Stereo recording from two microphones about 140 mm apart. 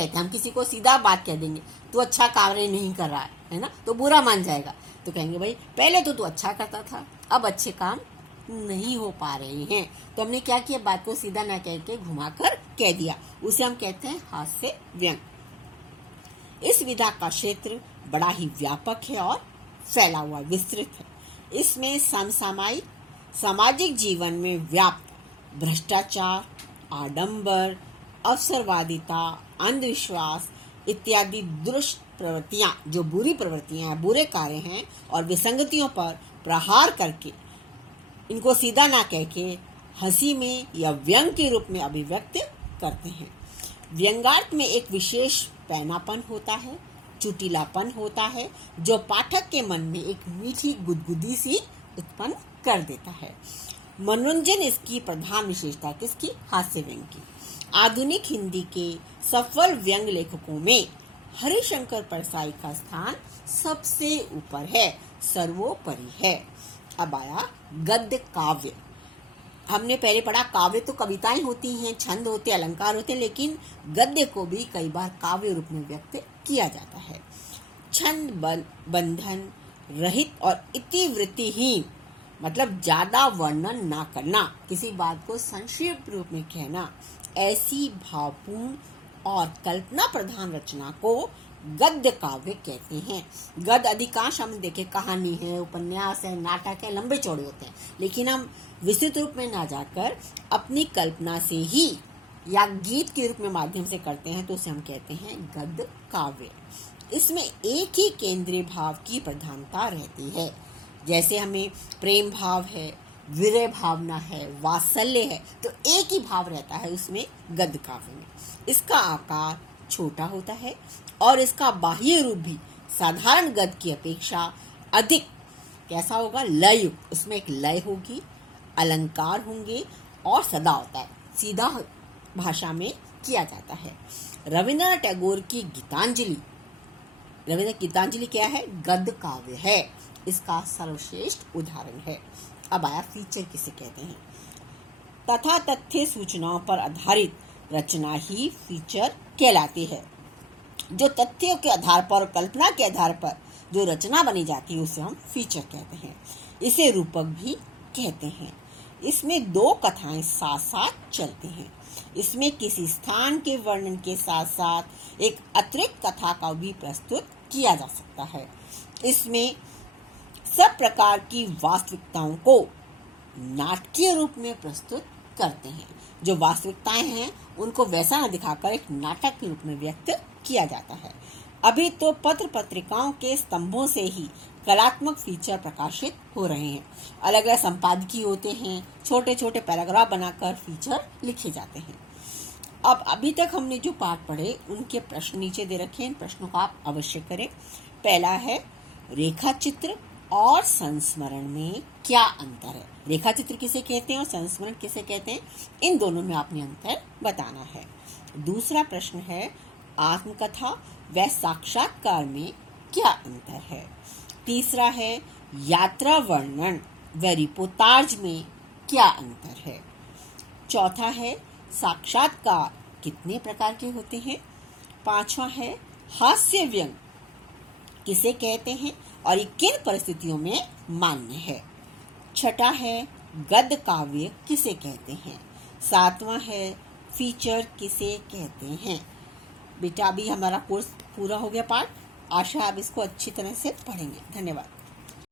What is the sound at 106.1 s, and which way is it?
A woman's voice, 35° right (ahead or behind).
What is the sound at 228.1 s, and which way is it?
A woman's voice, 45° right (ahead or behind).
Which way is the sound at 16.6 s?
35° right (ahead or behind).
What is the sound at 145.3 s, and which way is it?
Speech, 50° right (ahead or behind).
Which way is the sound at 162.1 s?
50° right (ahead or behind).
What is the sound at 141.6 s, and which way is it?
A woman's voice, 35° right (ahead or behind).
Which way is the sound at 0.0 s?
25° right (ahead or behind).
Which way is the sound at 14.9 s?
40° right (ahead or behind).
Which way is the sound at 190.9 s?
30° right (ahead or behind).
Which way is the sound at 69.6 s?
35° right (ahead or behind).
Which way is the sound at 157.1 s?
45° right (ahead or behind).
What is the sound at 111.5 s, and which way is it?
A woman's voice, 35° right (ahead or behind).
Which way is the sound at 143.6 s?
35° right (ahead or behind).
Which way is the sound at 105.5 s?
20° right (ahead or behind).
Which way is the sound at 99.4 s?
25° right (ahead or behind).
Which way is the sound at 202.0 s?
35° right (ahead or behind).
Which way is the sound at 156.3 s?
55° right (ahead or behind).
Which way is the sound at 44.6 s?
40° right (ahead or behind).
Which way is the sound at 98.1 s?
40° right (ahead or behind).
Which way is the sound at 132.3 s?
35° right (ahead or behind).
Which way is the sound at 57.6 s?
40° right (ahead or behind).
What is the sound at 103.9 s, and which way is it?
A woman's voice, 35° right (ahead or behind).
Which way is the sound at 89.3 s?
35° right (ahead or behind).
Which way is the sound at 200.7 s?
45° right (ahead or behind).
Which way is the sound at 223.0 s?
35° right (ahead or behind).